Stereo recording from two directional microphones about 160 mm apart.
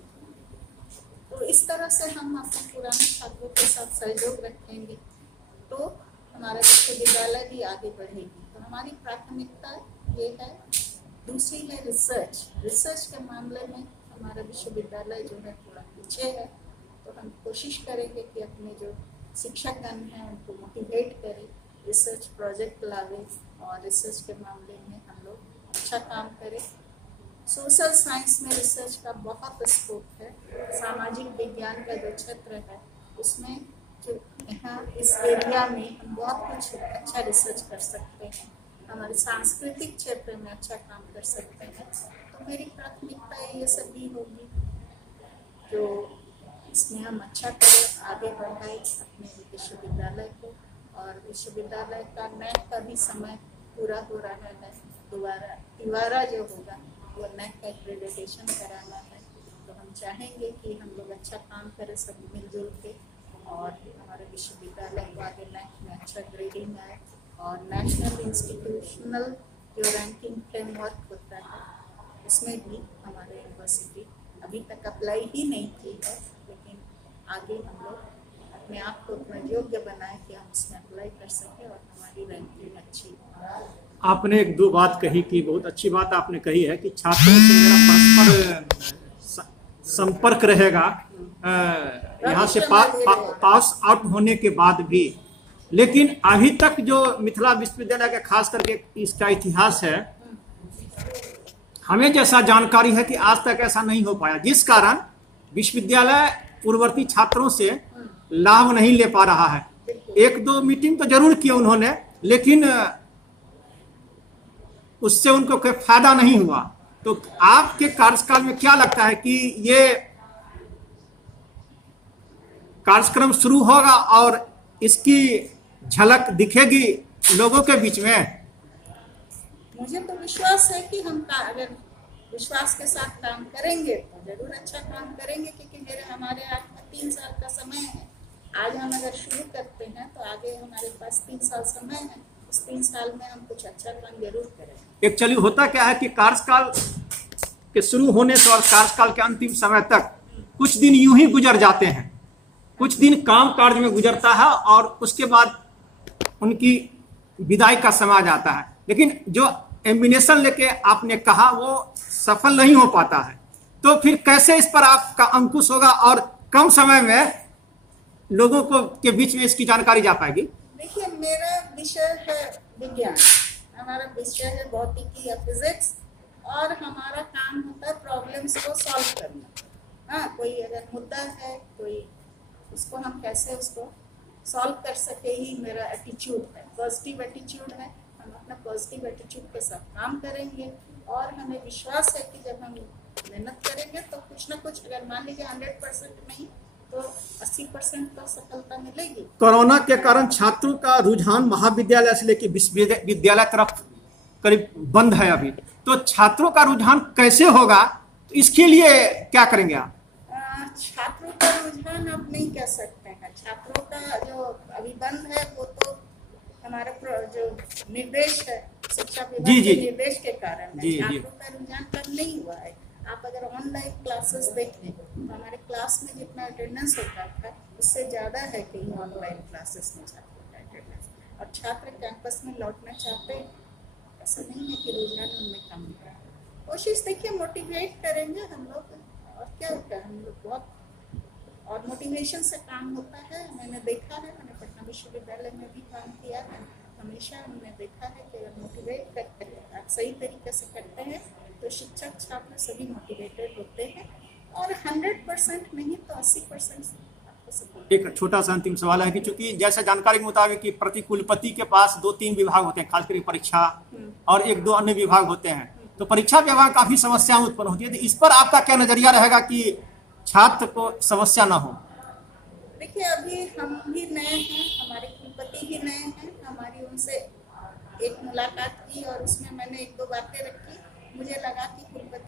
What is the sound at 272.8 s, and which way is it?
A woman's voice, 10° right (ahead or behind).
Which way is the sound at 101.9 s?
35° right (ahead or behind).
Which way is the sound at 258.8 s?
40° right (ahead or behind).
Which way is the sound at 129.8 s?
15° right (ahead or behind).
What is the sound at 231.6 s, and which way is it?
A woman's voice, 10° right (ahead or behind).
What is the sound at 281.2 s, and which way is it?
A woman's voice, 10° right (ahead or behind).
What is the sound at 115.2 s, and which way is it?
Speech, 35° right (ahead or behind).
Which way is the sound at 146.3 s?
35° right (ahead or behind).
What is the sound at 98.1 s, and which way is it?
Speech, 35° right (ahead or behind).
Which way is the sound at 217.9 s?
15° right (ahead or behind).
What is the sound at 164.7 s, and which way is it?
A woman's voice, 35° right (ahead or behind).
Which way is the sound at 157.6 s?
40° right (ahead or behind).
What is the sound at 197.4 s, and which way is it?
A woman's voice, 20° right (ahead or behind).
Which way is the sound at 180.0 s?
15° right (ahead or behind).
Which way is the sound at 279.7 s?
10° right (ahead or behind).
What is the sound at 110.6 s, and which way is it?
Speech, 35° right (ahead or behind).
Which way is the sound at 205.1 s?
40° right (ahead or behind).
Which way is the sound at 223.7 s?
15° right (ahead or behind).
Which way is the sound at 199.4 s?
5° right (ahead or behind).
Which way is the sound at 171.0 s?
20° right (ahead or behind).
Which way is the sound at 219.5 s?
40° right (ahead or behind).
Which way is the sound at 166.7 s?
40° right (ahead or behind).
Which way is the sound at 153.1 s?
45° right (ahead or behind).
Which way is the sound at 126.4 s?
40° right (ahead or behind).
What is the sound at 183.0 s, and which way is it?
A woman's voice, 20° right (ahead or behind).